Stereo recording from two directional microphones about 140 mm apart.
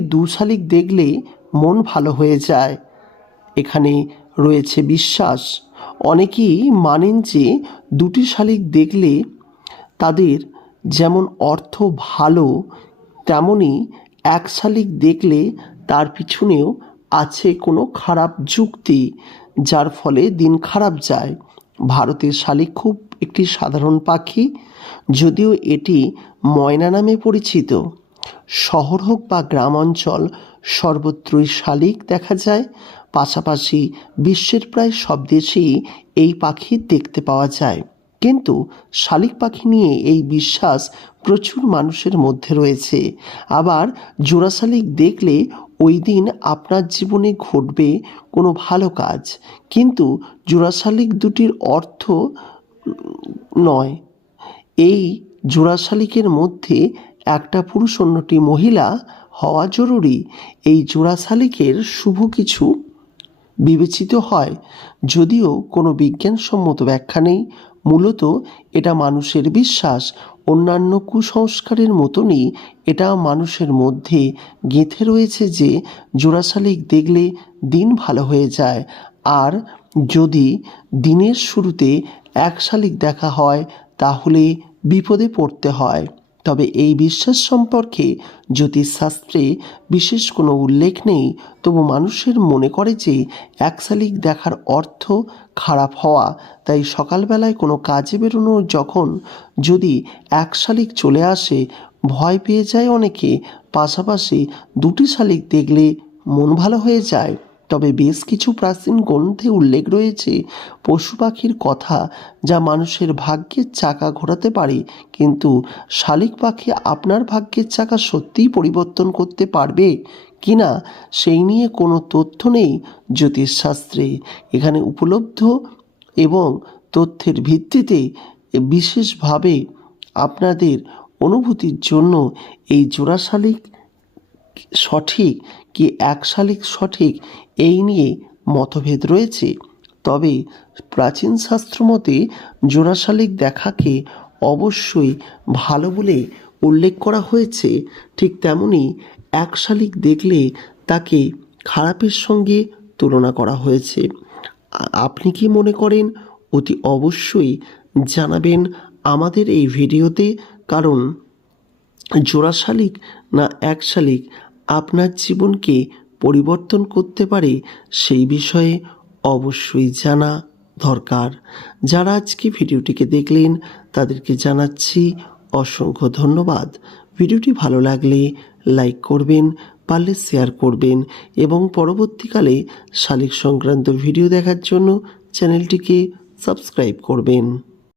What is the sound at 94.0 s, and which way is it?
Speech, 35° left (ahead or behind).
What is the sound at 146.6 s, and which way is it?
Speech, 40° left (ahead or behind).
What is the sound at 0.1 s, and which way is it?
Speech, 30° left (ahead or behind).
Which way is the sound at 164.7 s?
40° left (ahead or behind).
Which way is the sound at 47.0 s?
35° left (ahead or behind).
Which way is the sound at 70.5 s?
30° left (ahead or behind).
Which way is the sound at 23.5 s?
40° left (ahead or behind).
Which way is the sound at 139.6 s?
25° left (ahead or behind).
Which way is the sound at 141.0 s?
30° left (ahead or behind).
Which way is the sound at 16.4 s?
35° left (ahead or behind).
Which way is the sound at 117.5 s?
35° left (ahead or behind).